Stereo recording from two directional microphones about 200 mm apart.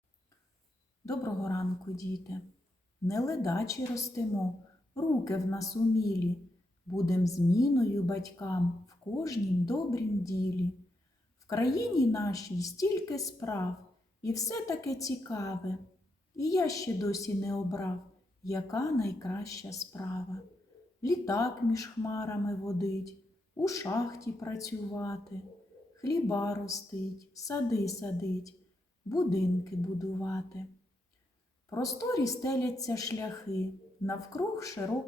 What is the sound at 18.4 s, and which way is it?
Speech, 15° left (ahead or behind).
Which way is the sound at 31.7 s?
15° left (ahead or behind).